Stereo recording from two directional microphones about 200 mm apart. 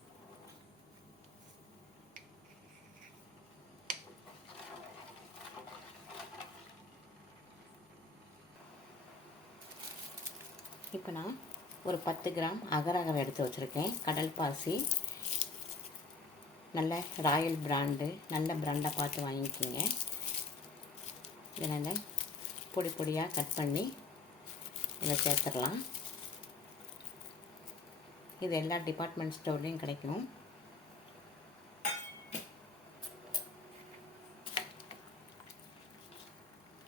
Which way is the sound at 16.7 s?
20° left (ahead or behind).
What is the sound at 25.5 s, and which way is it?
Speech, 25° left (ahead or behind).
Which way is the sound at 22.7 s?
15° left (ahead or behind).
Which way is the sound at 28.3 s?
20° left (ahead or behind).